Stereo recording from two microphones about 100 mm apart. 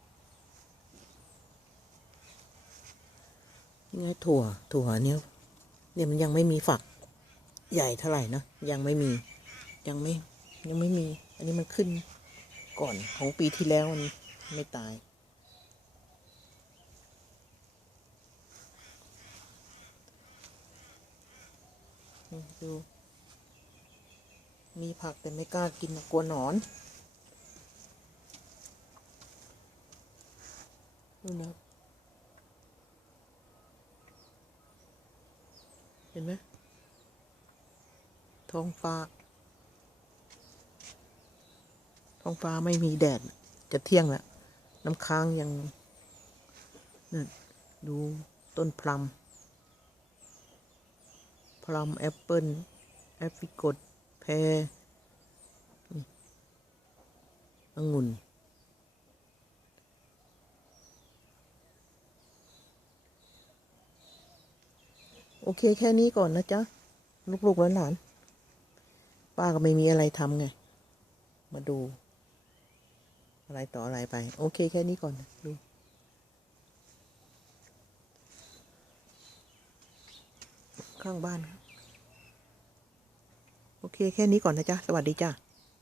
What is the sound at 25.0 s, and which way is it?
Speech, 40° left (ahead or behind).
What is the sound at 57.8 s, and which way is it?
Speech, 40° left (ahead or behind).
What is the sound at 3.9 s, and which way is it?
Speech, 40° left (ahead or behind).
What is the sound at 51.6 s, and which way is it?
Speech, 25° left (ahead or behind).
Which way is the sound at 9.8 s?
75° left (ahead or behind).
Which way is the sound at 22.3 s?
30° left (ahead or behind).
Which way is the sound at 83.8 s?
25° right (ahead or behind).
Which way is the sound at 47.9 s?
25° left (ahead or behind).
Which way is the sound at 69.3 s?
40° left (ahead or behind).